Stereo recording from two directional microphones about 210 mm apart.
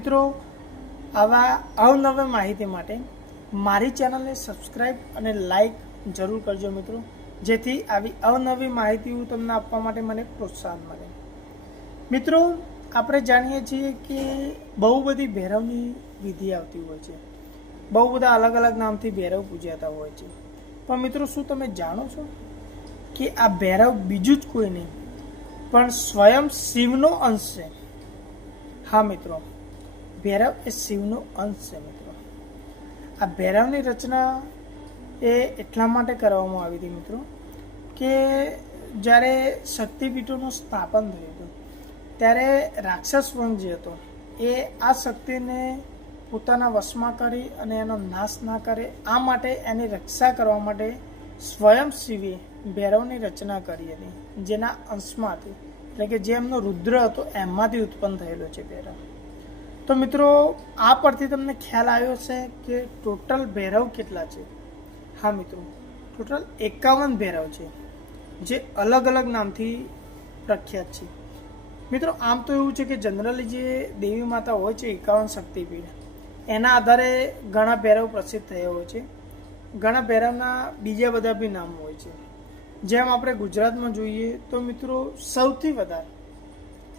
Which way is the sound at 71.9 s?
50° left (ahead or behind).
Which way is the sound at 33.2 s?
50° left (ahead or behind).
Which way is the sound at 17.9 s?
45° left (ahead or behind).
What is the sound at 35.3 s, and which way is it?
A woman's voice, 50° left (ahead or behind).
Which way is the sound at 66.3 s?
50° left (ahead or behind).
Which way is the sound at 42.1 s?
50° left (ahead or behind).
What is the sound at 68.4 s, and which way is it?
Speech, 50° left (ahead or behind).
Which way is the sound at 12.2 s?
50° left (ahead or behind).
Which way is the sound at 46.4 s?
50° left (ahead or behind).